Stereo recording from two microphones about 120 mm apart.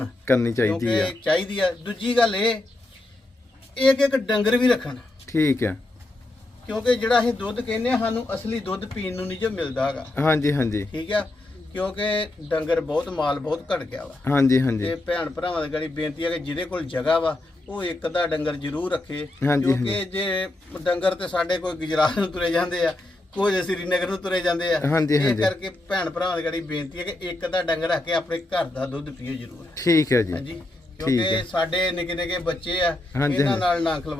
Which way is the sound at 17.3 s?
15° left (ahead or behind).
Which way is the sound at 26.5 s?
40° left (ahead or behind).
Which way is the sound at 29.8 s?
30° left (ahead or behind).